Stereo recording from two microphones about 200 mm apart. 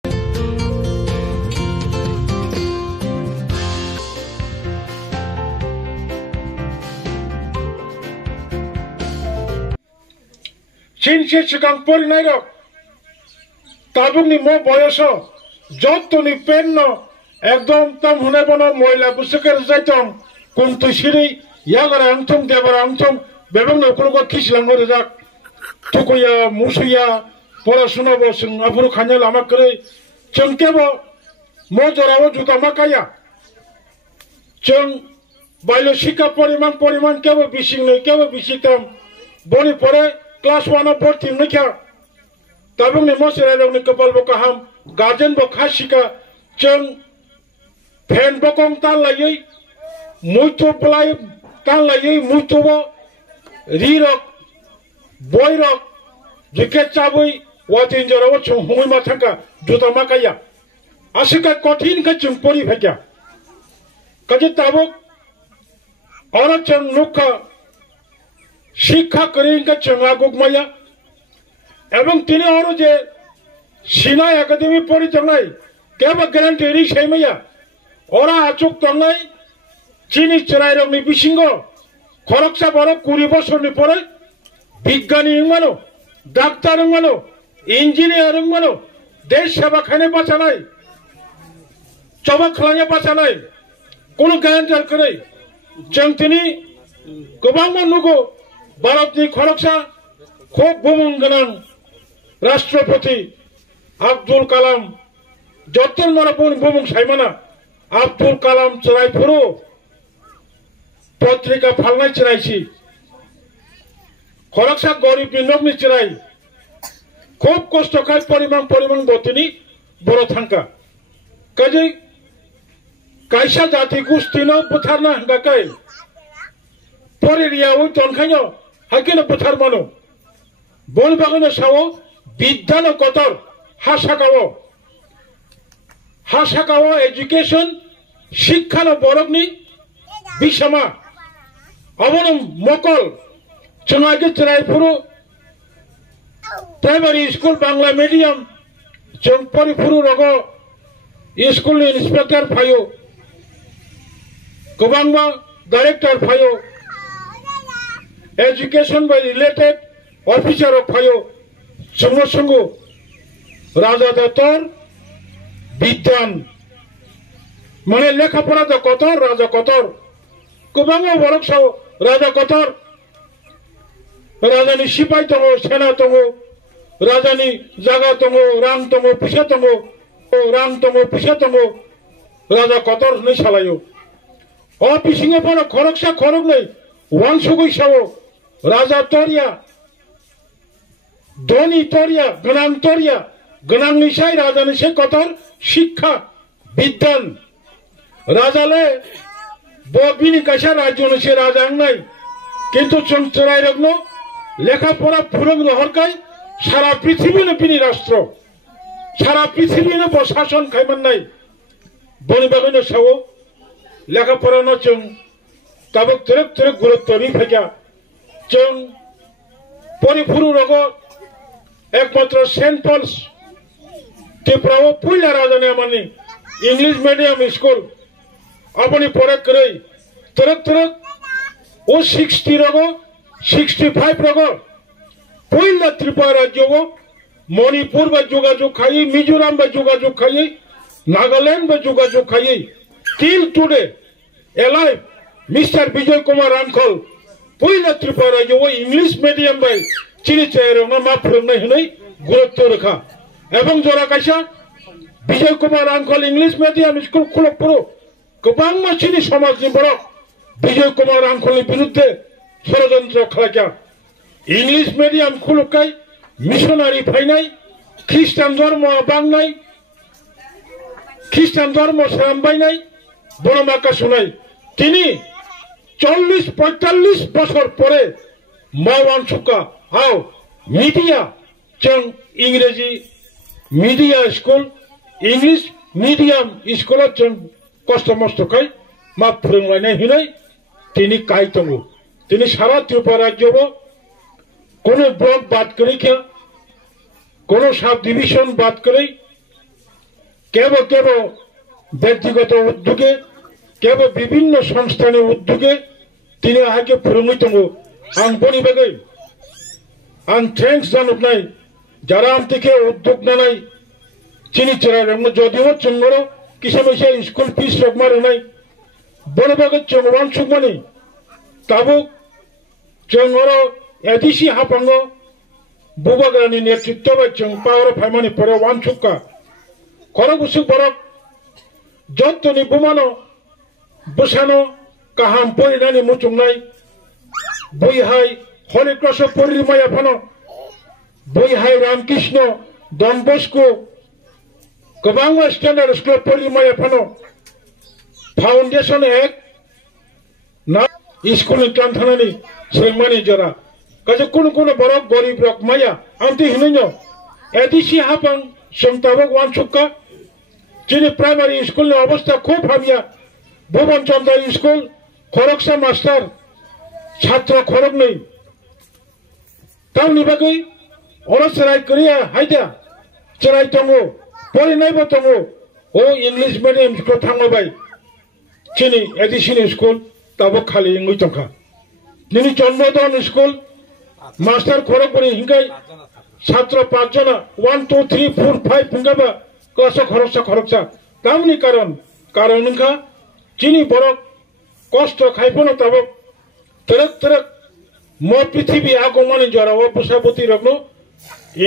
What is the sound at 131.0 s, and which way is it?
A man's voice, 45° left (ahead or behind).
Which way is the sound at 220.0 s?
45° left (ahead or behind).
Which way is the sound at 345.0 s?
45° left (ahead or behind).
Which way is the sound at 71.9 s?
45° left (ahead or behind).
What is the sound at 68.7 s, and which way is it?
A man's voice, 45° left (ahead or behind).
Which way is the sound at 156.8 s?
10° right (ahead or behind).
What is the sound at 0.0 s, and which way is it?
Music, centre (ahead or behind).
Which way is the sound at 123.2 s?
45° left (ahead or behind).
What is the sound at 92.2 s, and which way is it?
A man's voice, 45° left (ahead or behind).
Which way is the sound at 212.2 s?
45° left (ahead or behind).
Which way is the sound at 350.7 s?
45° left (ahead or behind).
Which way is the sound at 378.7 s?
45° left (ahead or behind).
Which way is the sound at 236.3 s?
45° left (ahead or behind).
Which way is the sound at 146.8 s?
45° left (ahead or behind).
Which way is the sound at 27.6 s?
45° left (ahead or behind).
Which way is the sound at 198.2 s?
45° left (ahead or behind).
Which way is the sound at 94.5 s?
45° left (ahead or behind).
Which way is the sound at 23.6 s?
45° left (ahead or behind).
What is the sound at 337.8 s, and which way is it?
A man's voice, 45° left (ahead or behind).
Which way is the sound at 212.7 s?
45° left (ahead or behind).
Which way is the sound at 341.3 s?
45° left (ahead or behind).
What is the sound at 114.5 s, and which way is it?
A man's voice, 45° left (ahead or behind).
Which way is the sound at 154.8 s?
45° left (ahead or behind).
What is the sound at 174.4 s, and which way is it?
A man's voice, 45° left (ahead or behind).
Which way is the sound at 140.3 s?
45° left (ahead or behind).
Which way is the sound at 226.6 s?
45° left (ahead or behind).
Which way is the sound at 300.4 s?
45° left (ahead or behind).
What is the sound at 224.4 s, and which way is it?
A man's voice, 45° left (ahead or behind).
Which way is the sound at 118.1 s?
45° left (ahead or behind).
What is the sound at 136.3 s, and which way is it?
A man's voice, 45° left (ahead or behind).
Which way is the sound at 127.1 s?
45° left (ahead or behind).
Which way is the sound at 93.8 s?
45° left (ahead or behind).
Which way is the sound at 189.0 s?
45° left (ahead or behind).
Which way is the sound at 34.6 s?
45° left (ahead or behind).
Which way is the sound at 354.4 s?
45° left (ahead or behind).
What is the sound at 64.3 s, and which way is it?
A man's voice, 45° left (ahead or behind).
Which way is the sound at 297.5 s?
45° left (ahead or behind).